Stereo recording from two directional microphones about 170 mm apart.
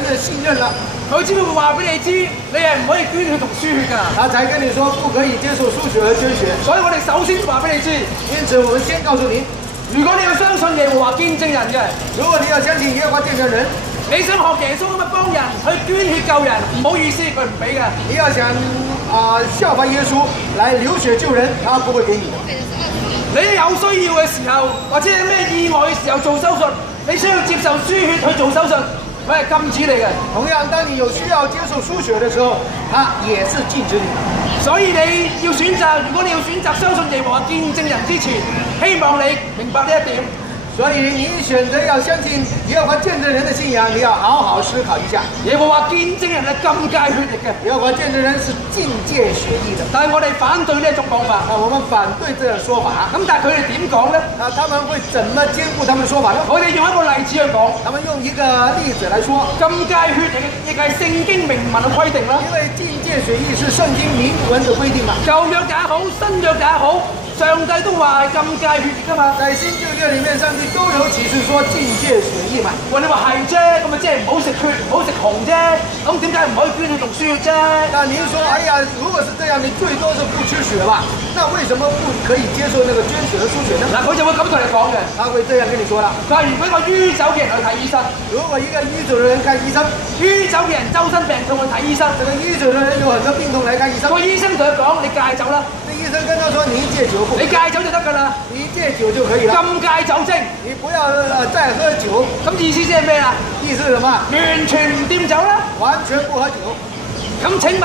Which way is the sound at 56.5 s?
30° right (ahead or behind).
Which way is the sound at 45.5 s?
30° right (ahead or behind).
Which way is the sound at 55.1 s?
10° right (ahead or behind).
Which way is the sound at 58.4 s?
10° right (ahead or behind).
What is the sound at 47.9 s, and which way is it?
Speech, 10° right (ahead or behind).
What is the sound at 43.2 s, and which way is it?
Speech, 15° right (ahead or behind).